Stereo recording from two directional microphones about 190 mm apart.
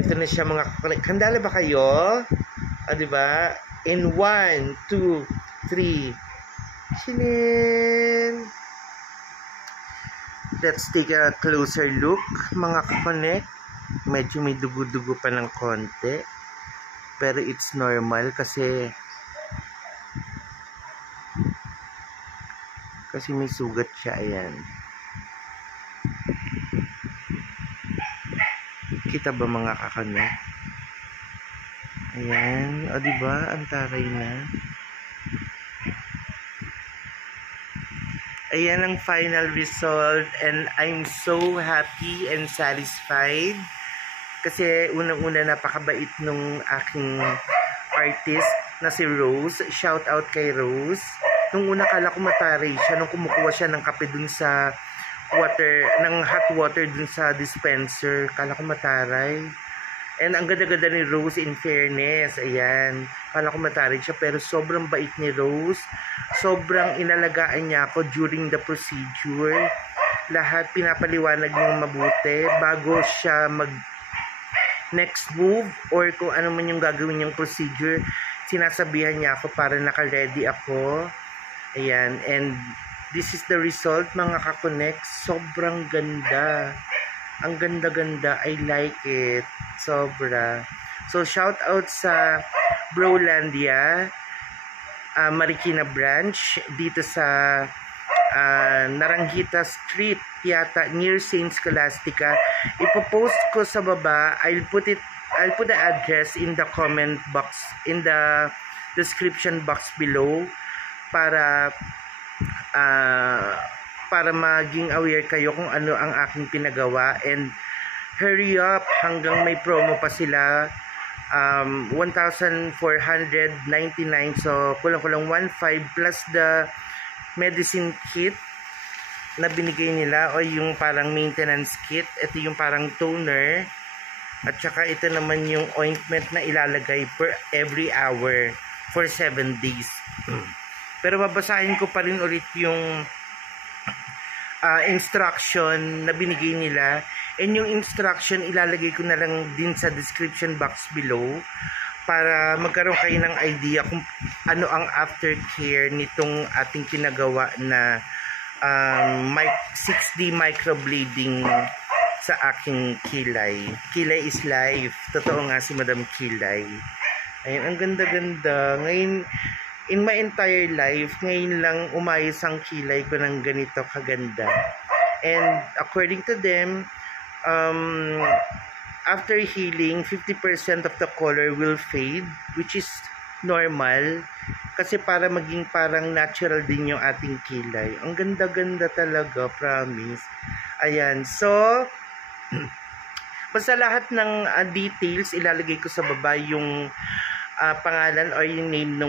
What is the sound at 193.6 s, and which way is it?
Speech, 25° left (ahead or behind).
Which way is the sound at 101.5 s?
10° left (ahead or behind).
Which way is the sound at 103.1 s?
10° left (ahead or behind).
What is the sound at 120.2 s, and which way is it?
A man's voice, 10° left (ahead or behind).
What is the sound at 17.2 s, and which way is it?
Speech, 10° left (ahead or behind).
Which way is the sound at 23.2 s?
20° left (ahead or behind).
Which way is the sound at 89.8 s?
10° left (ahead or behind).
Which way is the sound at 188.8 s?
10° left (ahead or behind).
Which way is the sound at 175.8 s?
15° left (ahead or behind).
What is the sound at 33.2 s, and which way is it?
Speech, 15° left (ahead or behind).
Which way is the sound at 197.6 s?
20° left (ahead or behind).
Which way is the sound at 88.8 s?
30° left (ahead or behind).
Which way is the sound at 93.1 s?
20° left (ahead or behind).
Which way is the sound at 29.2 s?
5° left (ahead or behind).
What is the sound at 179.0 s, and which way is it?
Speech, 25° left (ahead or behind).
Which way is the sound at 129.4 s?
15° left (ahead or behind).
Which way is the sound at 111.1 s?
10° left (ahead or behind).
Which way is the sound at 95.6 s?
15° left (ahead or behind).